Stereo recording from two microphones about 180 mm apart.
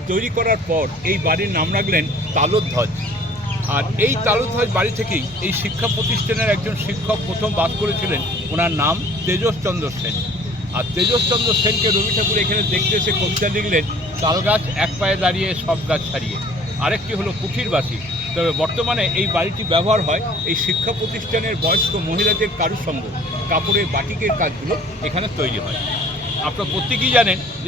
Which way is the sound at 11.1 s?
25° right (ahead or behind).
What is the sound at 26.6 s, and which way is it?
Speech, 10° right (ahead or behind).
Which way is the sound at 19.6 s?
30° right (ahead or behind).